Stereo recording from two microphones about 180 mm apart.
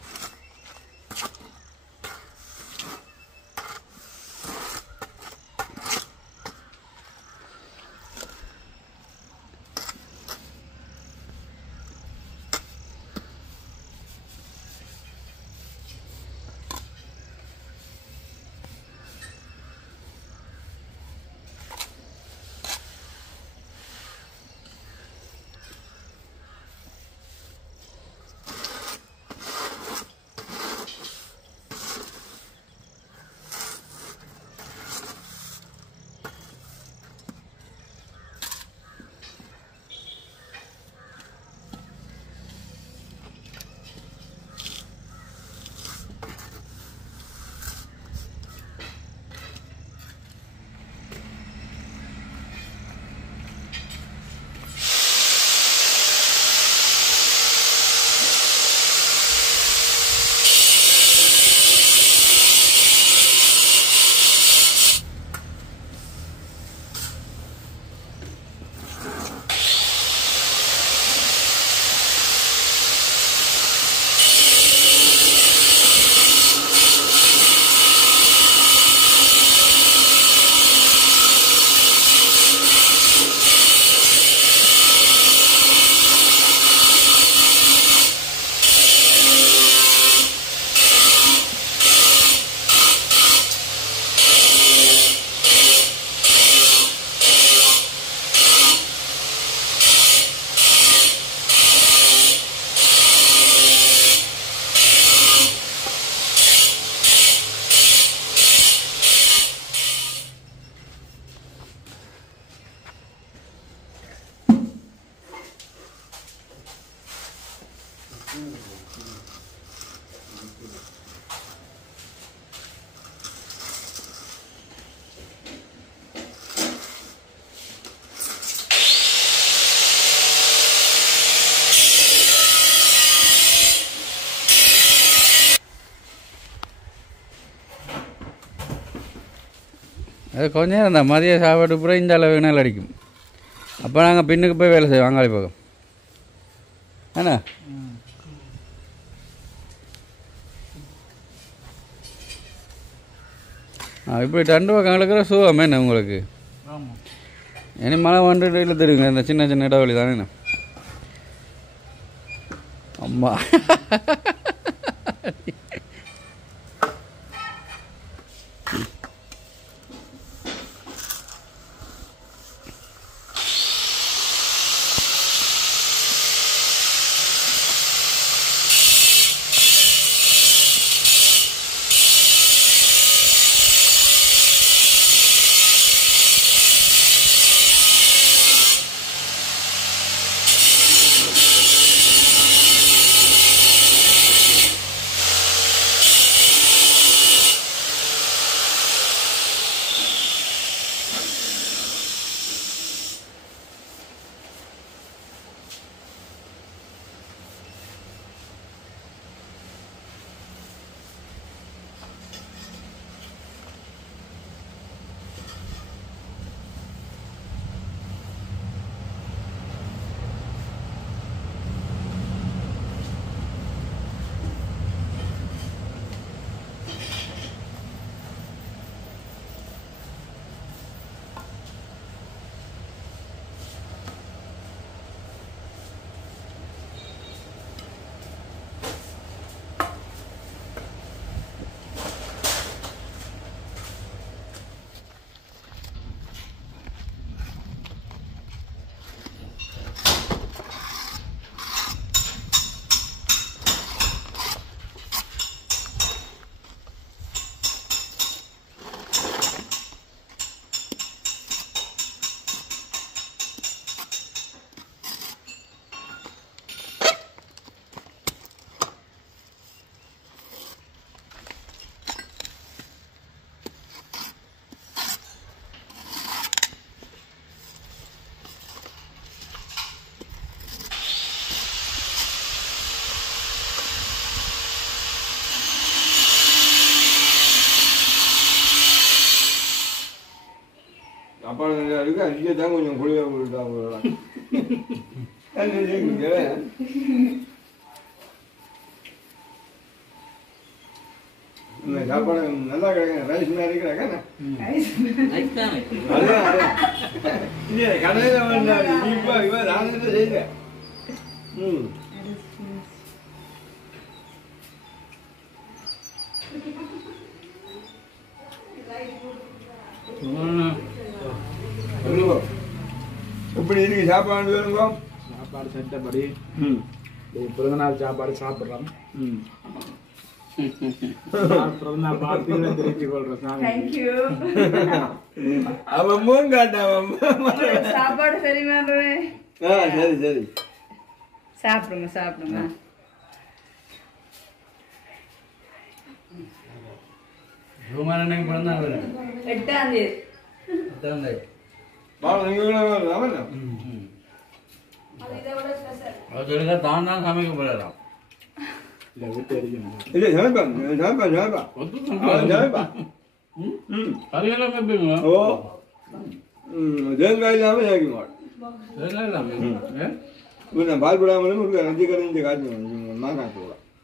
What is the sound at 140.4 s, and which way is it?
Speech, 5° left (ahead or behind).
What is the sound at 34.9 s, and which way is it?
Vehicle, 10° right (ahead or behind).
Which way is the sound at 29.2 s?
5° right (ahead or behind).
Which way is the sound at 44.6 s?
5° right (ahead or behind).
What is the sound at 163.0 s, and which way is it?
Speech, 5° left (ahead or behind).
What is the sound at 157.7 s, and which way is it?
A man's voice, 5° left (ahead or behind).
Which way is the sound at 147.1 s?
15° left (ahead or behind).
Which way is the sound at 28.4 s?
Centre (ahead or behind).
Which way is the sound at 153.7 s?
10° left (ahead or behind).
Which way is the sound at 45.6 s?
5° right (ahead or behind).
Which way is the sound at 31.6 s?
5° right (ahead or behind).